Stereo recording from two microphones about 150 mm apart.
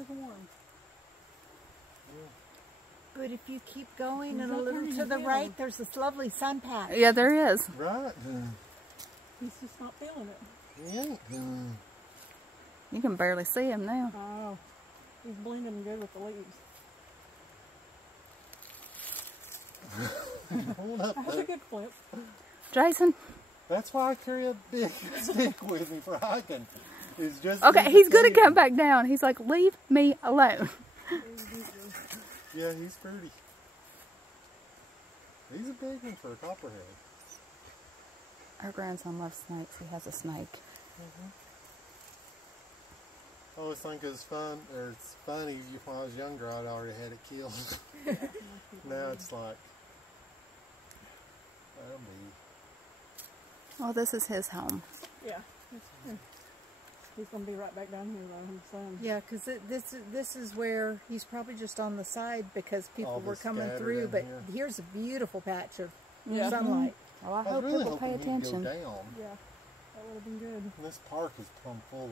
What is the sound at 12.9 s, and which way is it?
Speech, 15° right (ahead or behind).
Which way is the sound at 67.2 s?
30° right (ahead or behind).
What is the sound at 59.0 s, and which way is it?
Speech, 15° right (ahead or behind).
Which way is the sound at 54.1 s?
20° right (ahead or behind).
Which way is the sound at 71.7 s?
10° right (ahead or behind).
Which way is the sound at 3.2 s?
10° right (ahead or behind).